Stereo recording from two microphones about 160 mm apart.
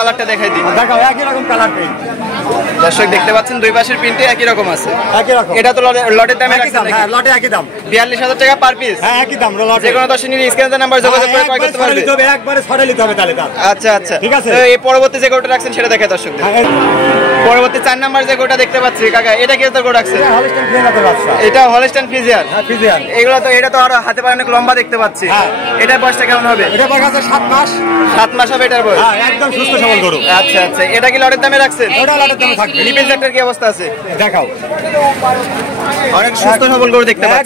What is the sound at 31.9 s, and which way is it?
Speech, 65° left (ahead or behind).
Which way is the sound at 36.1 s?
20° right (ahead or behind).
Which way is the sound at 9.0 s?
50° left (ahead or behind).